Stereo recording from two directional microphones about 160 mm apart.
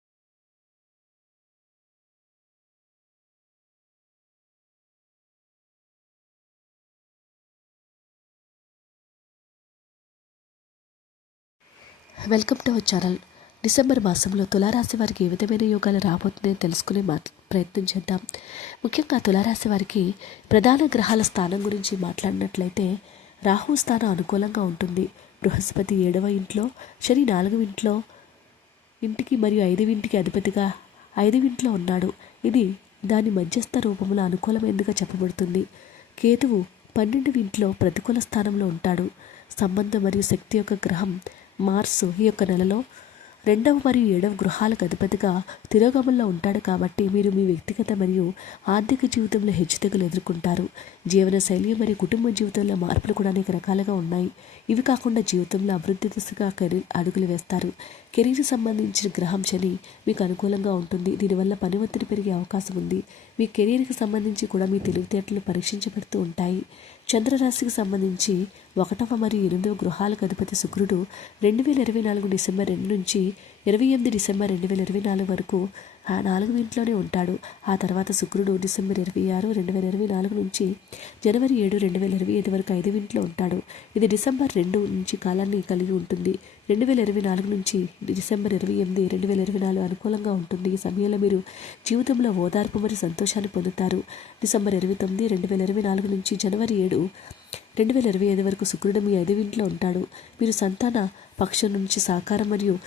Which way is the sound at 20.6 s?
40° left (ahead or behind).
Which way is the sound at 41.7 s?
55° left (ahead or behind).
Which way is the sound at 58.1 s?
45° left (ahead or behind).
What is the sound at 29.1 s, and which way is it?
A woman's voice, 45° left (ahead or behind).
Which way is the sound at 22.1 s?
50° left (ahead or behind).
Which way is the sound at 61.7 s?
40° left (ahead or behind).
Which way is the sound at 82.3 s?
45° left (ahead or behind).